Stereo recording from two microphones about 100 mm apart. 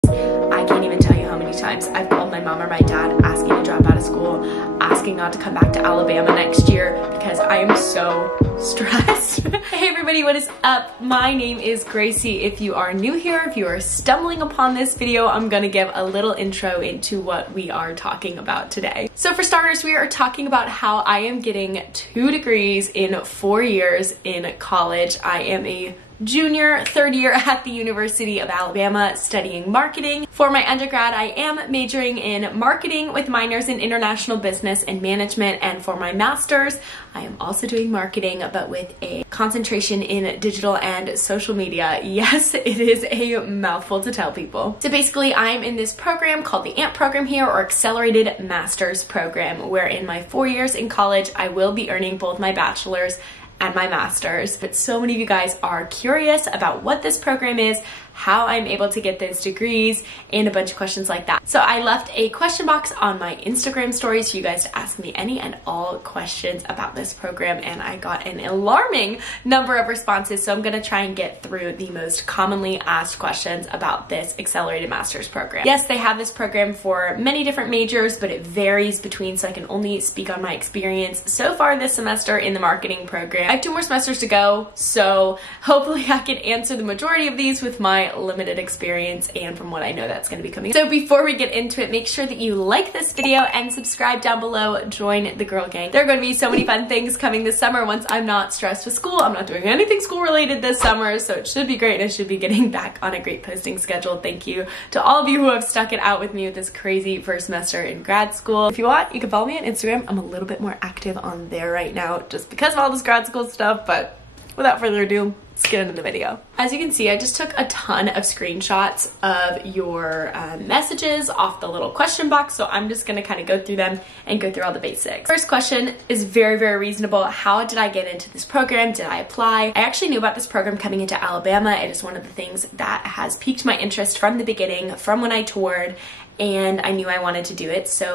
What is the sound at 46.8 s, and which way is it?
Speech, 15° right (ahead or behind).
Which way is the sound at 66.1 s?
15° right (ahead or behind).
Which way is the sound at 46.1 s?
15° right (ahead or behind).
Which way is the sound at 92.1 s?
15° right (ahead or behind).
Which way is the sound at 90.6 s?
15° right (ahead or behind).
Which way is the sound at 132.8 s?
5° right (ahead or behind).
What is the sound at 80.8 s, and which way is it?
Speech, 20° right (ahead or behind).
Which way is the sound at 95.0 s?
15° right (ahead or behind).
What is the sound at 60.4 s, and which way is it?
Speech, 15° right (ahead or behind).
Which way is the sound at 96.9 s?
20° right (ahead or behind).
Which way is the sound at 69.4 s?
10° right (ahead or behind).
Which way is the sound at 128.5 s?
10° right (ahead or behind).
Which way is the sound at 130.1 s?
15° right (ahead or behind).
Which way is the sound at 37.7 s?
15° right (ahead or behind).